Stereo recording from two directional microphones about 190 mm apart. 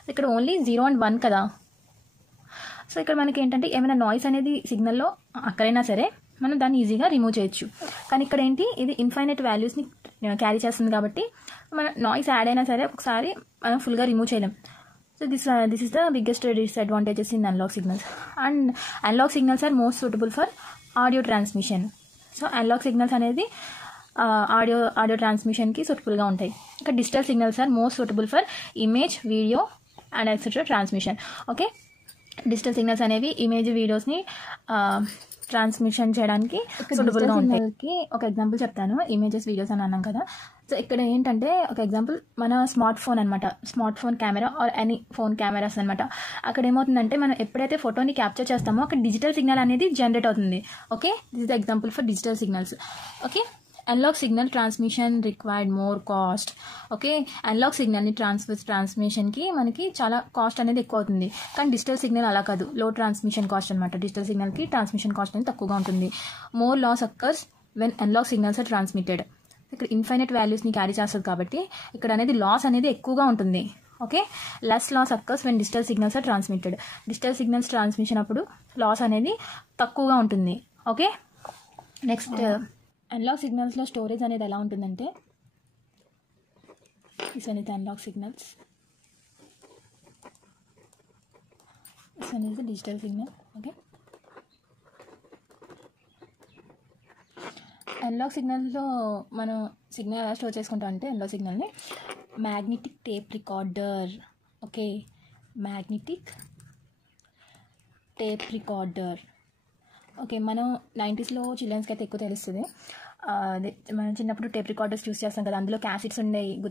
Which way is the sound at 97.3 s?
5° right (ahead or behind).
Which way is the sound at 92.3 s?
30° left (ahead or behind).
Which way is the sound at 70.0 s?
15° left (ahead or behind).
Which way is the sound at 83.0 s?
30° left (ahead or behind).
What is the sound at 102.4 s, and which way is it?
Speech, 30° left (ahead or behind).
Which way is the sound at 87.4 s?
30° left (ahead or behind).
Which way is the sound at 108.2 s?
25° left (ahead or behind).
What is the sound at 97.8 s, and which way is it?
Speech, 10° left (ahead or behind).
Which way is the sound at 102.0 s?
10° left (ahead or behind).